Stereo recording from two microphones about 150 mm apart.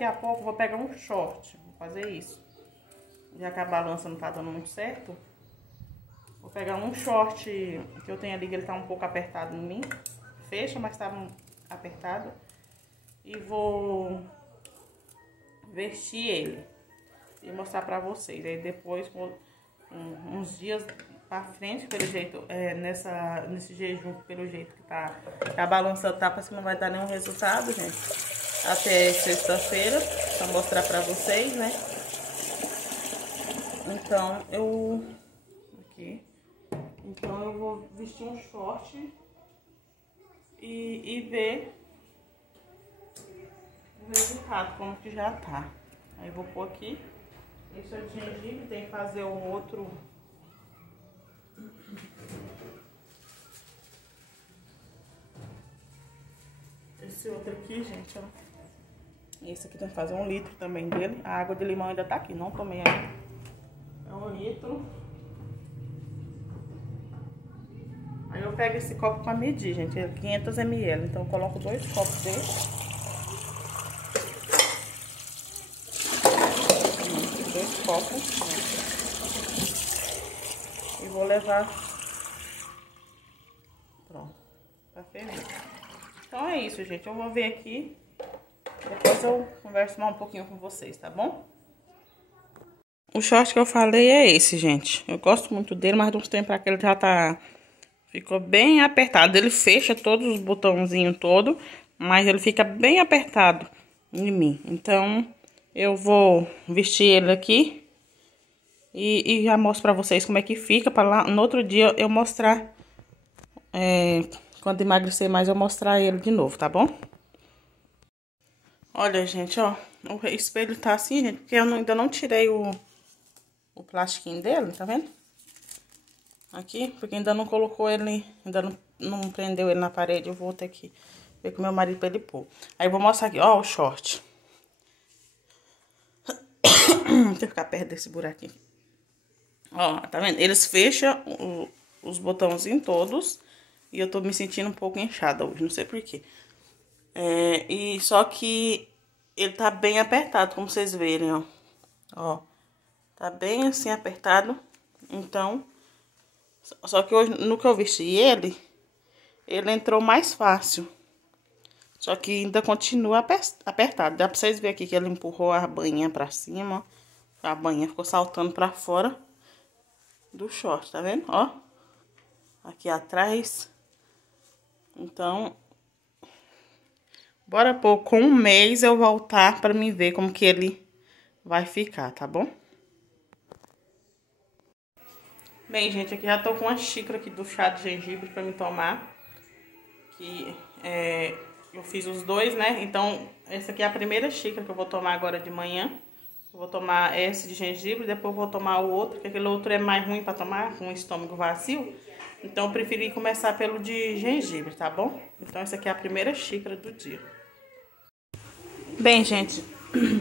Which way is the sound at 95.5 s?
25° right (ahead or behind).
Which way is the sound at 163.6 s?
5° right (ahead or behind).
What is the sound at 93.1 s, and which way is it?
Speech, 5° left (ahead or behind).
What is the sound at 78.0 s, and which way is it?
Speech, 40° left (ahead or behind).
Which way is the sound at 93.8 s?
15° right (ahead or behind).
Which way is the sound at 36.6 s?
15° right (ahead or behind).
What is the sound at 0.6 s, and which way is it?
Speech, 5° right (ahead or behind).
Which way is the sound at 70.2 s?
5° left (ahead or behind).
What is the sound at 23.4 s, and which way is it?
Speech, 15° right (ahead or behind).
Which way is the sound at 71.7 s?
45° left (ahead or behind).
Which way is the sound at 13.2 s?
10° right (ahead or behind).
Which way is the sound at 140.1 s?
Centre (ahead or behind).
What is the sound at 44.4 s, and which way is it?
Speech, 10° right (ahead or behind).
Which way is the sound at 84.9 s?
Centre (ahead or behind).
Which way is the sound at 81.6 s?
45° left (ahead or behind).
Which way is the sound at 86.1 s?
Centre (ahead or behind).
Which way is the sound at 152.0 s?
10° right (ahead or behind).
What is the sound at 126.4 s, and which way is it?
Speech, centre (ahead or behind).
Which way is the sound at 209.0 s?
Centre (ahead or behind).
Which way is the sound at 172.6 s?
15° right (ahead or behind).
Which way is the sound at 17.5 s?
5° right (ahead or behind).